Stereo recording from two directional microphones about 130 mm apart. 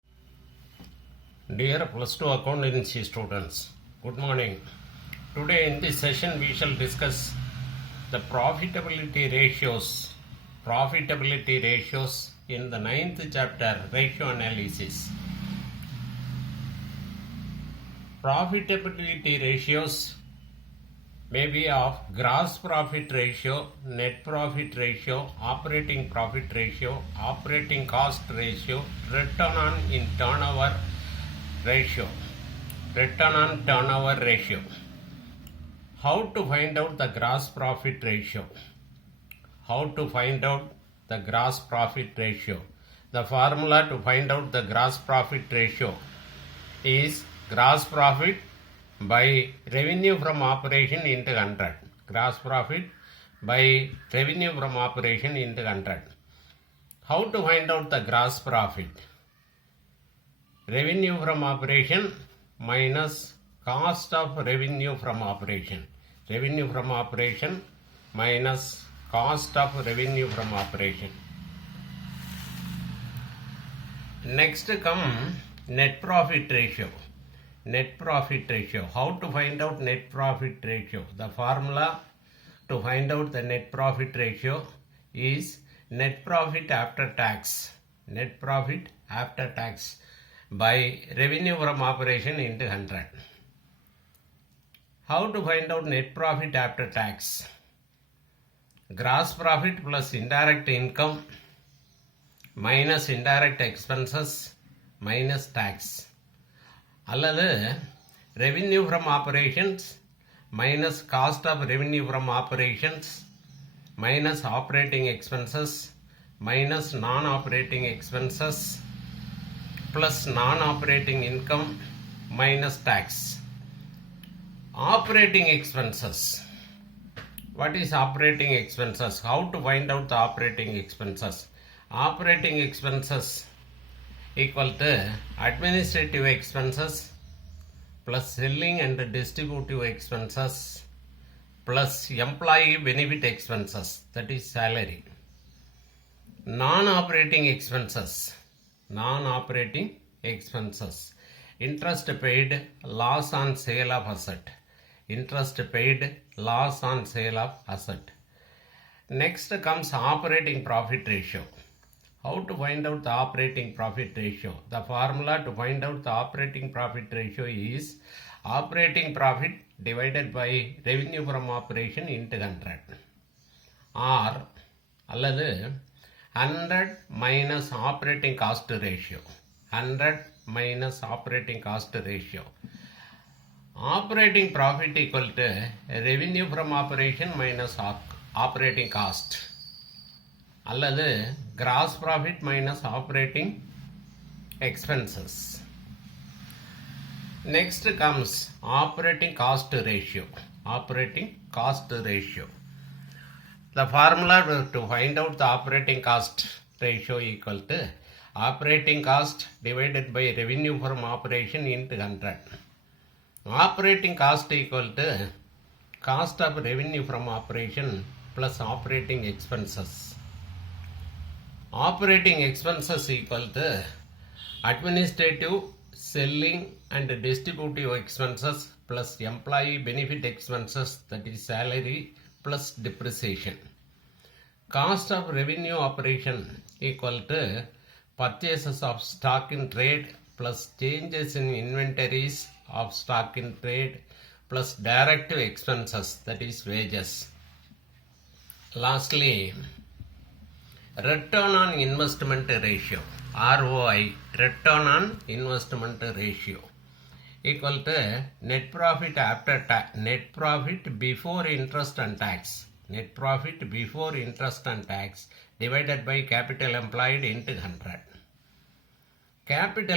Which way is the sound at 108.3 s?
25° left (ahead or behind).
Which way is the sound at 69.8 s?
30° left (ahead or behind).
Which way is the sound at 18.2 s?
45° left (ahead or behind).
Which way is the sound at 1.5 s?
35° left (ahead or behind).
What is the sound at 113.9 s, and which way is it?
Speech, 25° left (ahead or behind).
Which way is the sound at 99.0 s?
30° left (ahead or behind).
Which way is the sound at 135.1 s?
25° left (ahead or behind).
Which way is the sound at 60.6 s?
35° left (ahead or behind).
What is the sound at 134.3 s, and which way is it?
Speech, 25° left (ahead or behind).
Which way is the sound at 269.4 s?
30° left (ahead or behind).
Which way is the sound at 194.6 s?
25° left (ahead or behind).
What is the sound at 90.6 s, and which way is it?
Speech, 30° left (ahead or behind).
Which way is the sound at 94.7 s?
30° left (ahead or behind).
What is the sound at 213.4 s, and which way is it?
A man's voice, 30° left (ahead or behind).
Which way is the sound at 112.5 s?
25° left (ahead or behind).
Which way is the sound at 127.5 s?
30° left (ahead or behind).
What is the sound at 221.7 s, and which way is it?
Speech, 25° left (ahead or behind).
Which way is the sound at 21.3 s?
40° left (ahead or behind).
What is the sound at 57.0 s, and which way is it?
Speech, 40° left (ahead or behind).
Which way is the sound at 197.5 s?
25° left (ahead or behind).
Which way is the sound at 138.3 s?
25° left (ahead or behind).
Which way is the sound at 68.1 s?
40° left (ahead or behind).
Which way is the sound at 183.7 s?
35° left (ahead or behind).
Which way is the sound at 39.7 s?
40° left (ahead or behind).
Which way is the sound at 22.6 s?
40° left (ahead or behind).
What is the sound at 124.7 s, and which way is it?
Speech, 30° left (ahead or behind).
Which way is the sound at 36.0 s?
40° left (ahead or behind).